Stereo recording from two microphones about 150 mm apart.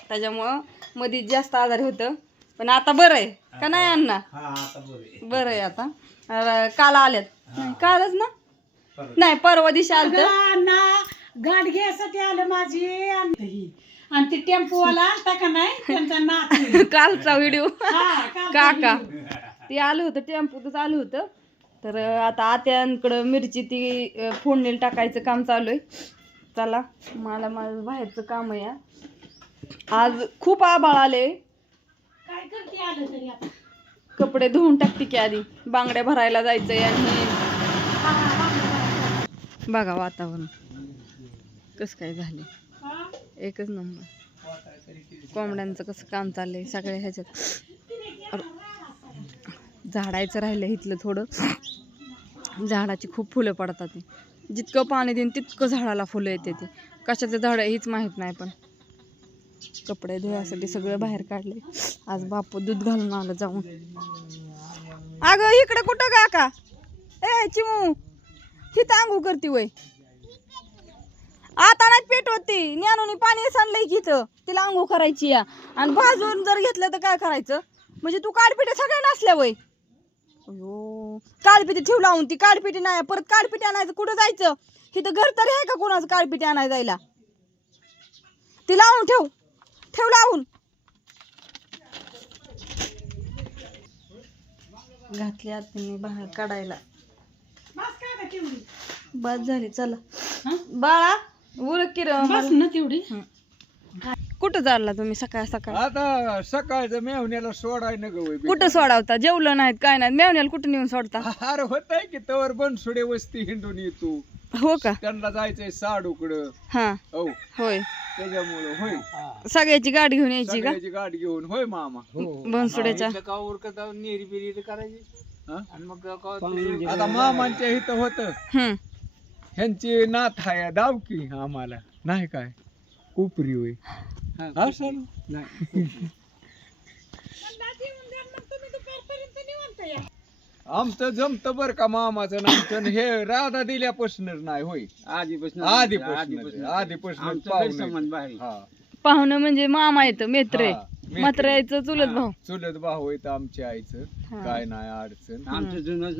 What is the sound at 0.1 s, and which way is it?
A woman's voice, 10° left (ahead or behind).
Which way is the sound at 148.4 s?
10° left (ahead or behind).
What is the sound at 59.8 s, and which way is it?
Speech, 10° left (ahead or behind).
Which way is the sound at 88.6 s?
15° left (ahead or behind).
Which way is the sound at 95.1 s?
5° left (ahead or behind).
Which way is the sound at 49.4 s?
15° left (ahead or behind).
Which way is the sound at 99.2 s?
Centre (ahead or behind).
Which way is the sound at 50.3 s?
10° left (ahead or behind).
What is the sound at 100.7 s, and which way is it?
A woman's voice, 5° right (ahead or behind).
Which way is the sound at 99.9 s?
10° right (ahead or behind).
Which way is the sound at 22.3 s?
5° right (ahead or behind).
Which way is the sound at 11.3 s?
90° left.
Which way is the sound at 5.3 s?
15° left (ahead or behind).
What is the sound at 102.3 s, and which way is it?
A woman's voice, 60° left (ahead or behind).